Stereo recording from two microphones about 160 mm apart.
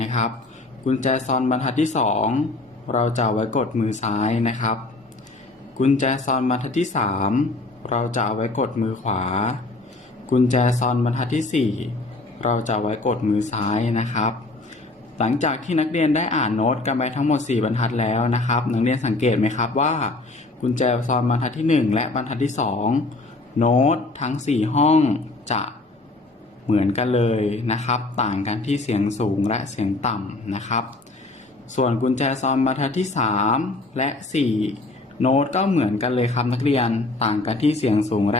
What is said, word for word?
นะครับกุญแจซอนบรรทัดที่สองเราจะเอาไว้กดมือซ้ายนะครับกุญแจซอนบรรทัดที่สามเราจะเอาไว้กดมือขวากุญแจซอนบรรทัดที่สี่เราจะเอาไว้กดมือซ้ายนะครับหลังจากที่นักเรียนได้อ่านโน้ตกันไปทั้งหมดสี่บรรทัดแล้วนะครับนักเรียนสังเกตไหมครับว่ากุญแจซอนบรรทัดที่หนึ่งและบรรทัดที่สองโน้ตทั้งสี่ห้องจะเหมือนกันเลยนะครับต่างกันที่เสียงสูงและเสียงต่ำนะครับส่วนกุญแจซอนบรรทัดที่สามและสี่โน้ตก็เหมือนกันเลยครับนักเรียนต่างกันที่เสียงสูงและ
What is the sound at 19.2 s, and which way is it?
Speech, 45° left (ahead or behind).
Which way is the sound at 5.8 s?
50° left (ahead or behind).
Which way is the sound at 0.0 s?
45° left (ahead or behind).